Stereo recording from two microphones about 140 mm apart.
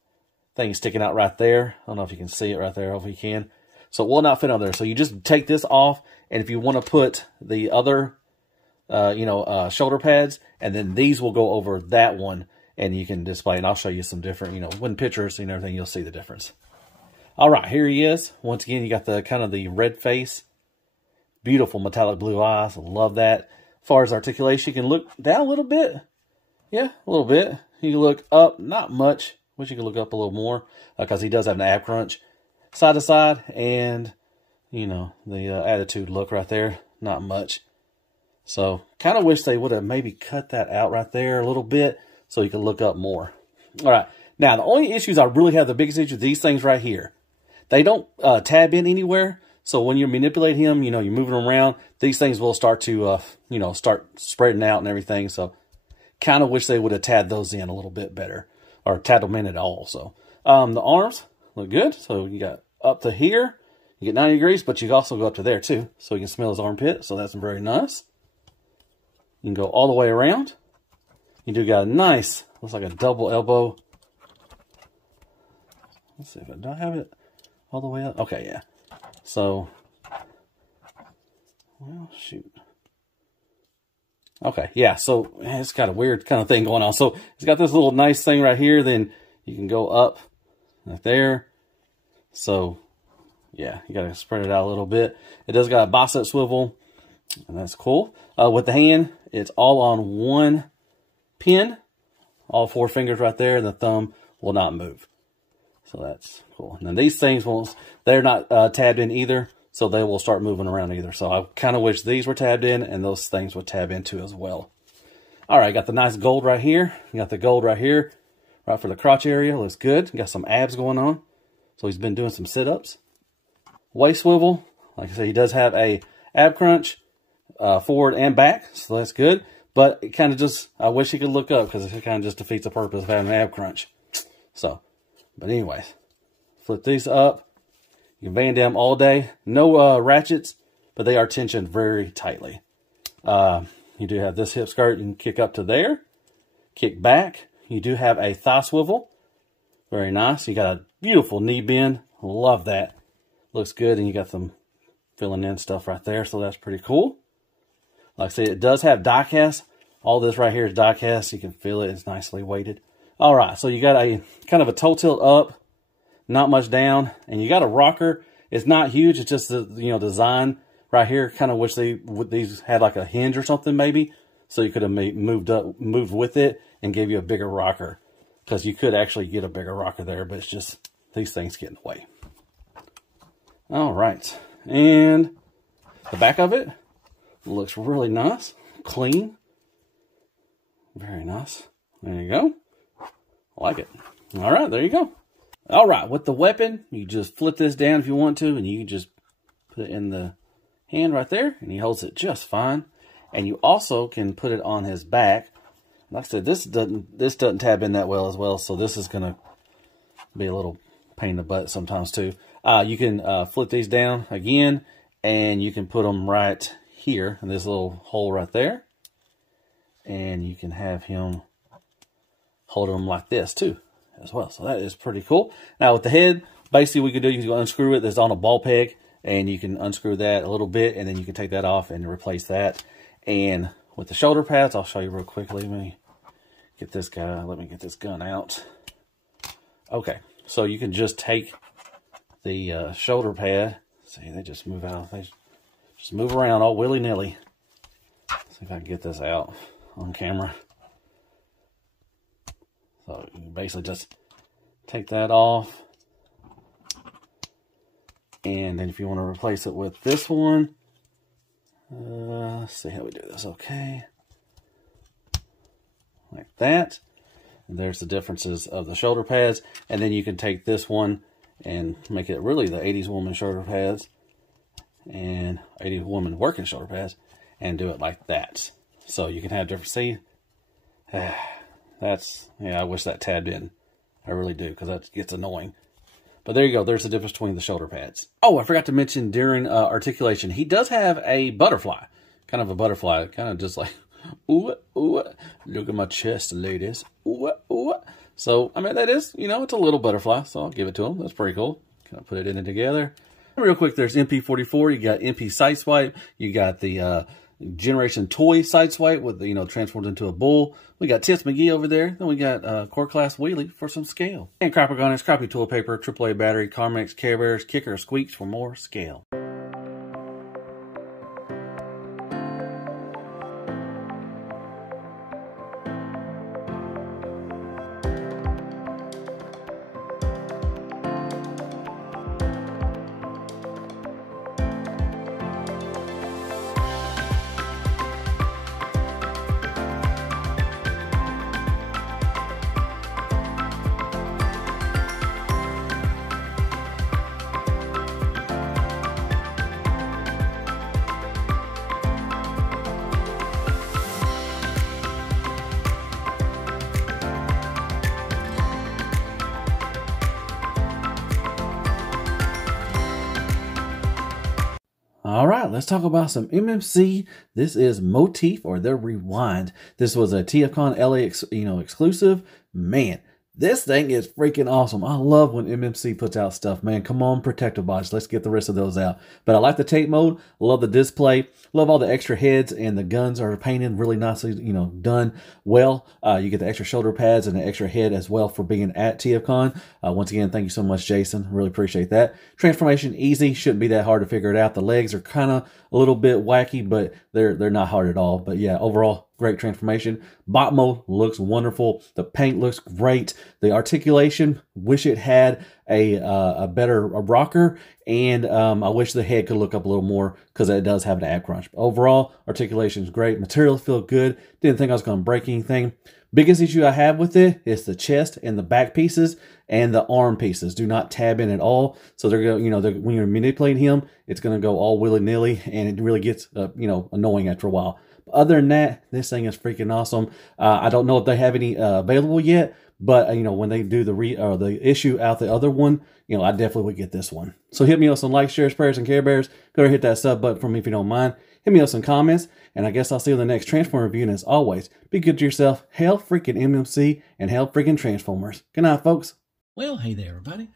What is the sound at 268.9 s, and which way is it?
Speech, 20° left (ahead or behind).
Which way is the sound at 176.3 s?
20° left (ahead or behind).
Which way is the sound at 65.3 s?
25° left (ahead or behind).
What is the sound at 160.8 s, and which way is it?
Speech, 20° left (ahead or behind).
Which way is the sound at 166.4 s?
20° left (ahead or behind).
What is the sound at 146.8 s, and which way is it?
Speech, 30° left (ahead or behind).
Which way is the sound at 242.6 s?
20° left (ahead or behind).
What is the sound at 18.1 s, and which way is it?
Speech, 15° left (ahead or behind).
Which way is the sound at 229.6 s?
40° left (ahead or behind).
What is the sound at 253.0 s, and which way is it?
Speech, 30° left (ahead or behind).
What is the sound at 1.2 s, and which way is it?
Speech, 30° left (ahead or behind).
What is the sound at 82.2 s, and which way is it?
Speech, 20° left (ahead or behind).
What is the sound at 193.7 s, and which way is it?
Speech, 25° left (ahead or behind).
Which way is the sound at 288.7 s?
25° left (ahead or behind).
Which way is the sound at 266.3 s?
25° left (ahead or behind).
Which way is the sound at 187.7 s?
25° left (ahead or behind).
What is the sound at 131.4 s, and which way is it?
Speech, 55° left (ahead or behind).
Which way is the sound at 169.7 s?
15° left (ahead or behind).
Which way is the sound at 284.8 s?
15° left (ahead or behind).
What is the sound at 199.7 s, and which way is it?
Speech, 20° left (ahead or behind).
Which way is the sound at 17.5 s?
40° left (ahead or behind).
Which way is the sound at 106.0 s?
25° left (ahead or behind).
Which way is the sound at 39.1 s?
20° left (ahead or behind).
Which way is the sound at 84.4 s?
20° left (ahead or behind).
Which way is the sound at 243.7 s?
15° left (ahead or behind).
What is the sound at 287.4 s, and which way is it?
Speech, 40° left (ahead or behind).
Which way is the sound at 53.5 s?
25° left (ahead or behind).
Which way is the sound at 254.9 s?
20° left (ahead or behind).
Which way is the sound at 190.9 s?
30° left (ahead or behind).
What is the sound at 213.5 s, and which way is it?
Speech, 25° left (ahead or behind).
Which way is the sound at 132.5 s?
20° left (ahead or behind).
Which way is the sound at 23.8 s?
20° left (ahead or behind).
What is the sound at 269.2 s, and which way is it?
Speech, 30° left (ahead or behind).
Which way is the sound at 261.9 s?
25° left (ahead or behind).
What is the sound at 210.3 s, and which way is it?
Speech, 25° left (ahead or behind).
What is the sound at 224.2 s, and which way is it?
Speech, 35° left (ahead or behind).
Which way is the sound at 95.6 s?
25° left (ahead or behind).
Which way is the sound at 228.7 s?
25° left (ahead or behind).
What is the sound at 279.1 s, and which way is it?
Speech, 35° left (ahead or behind).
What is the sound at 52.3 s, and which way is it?
Speech, 35° right (ahead or behind).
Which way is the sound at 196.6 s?
20° left (ahead or behind).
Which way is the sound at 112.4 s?
30° left (ahead or behind).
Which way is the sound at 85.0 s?
30° left (ahead or behind).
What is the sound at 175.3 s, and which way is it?
Speech, 40° left (ahead or behind).